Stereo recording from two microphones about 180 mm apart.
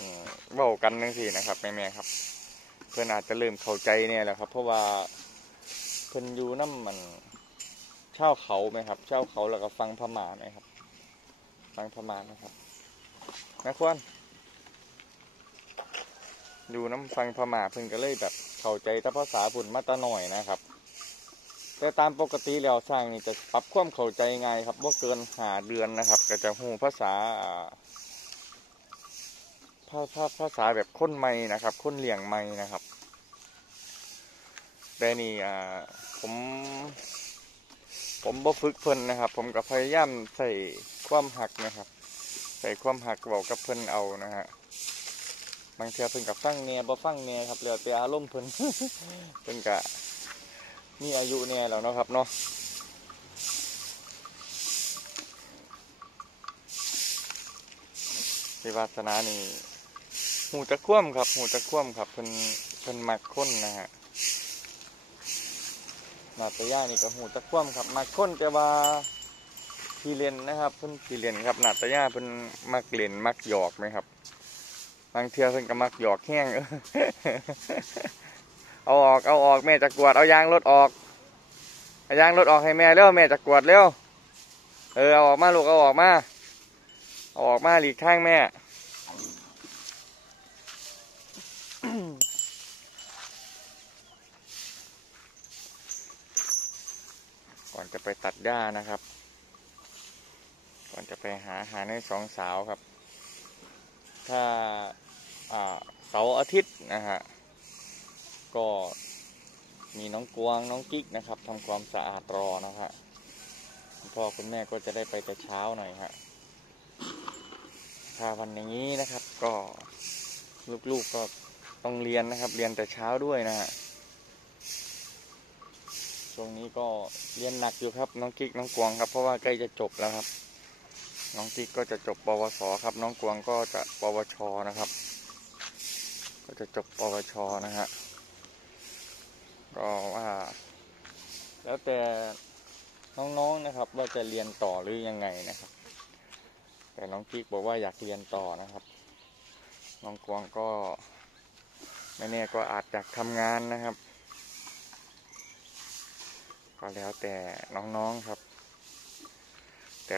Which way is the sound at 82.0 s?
20° left (ahead or behind).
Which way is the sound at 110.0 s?
30° left (ahead or behind).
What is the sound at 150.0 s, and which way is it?
Speech, 15° left (ahead or behind).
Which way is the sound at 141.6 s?
35° left (ahead or behind).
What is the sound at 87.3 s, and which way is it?
Speech, 20° left (ahead or behind).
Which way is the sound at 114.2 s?
30° left (ahead or behind).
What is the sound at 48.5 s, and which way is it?
Speech, 40° left (ahead or behind).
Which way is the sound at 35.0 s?
15° left (ahead or behind).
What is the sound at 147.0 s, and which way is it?
Speech, 25° left (ahead or behind).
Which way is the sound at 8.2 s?
30° left (ahead or behind).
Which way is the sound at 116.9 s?
25° left (ahead or behind).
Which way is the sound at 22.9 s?
25° left (ahead or behind).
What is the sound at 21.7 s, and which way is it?
Speech, 25° left (ahead or behind).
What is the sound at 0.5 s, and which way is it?
Speech, 10° left (ahead or behind).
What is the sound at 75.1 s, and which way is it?
Speech, 15° left (ahead or behind).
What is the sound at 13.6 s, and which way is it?
Speech, 25° left (ahead or behind).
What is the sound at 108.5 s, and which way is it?
Speech, 30° left (ahead or behind).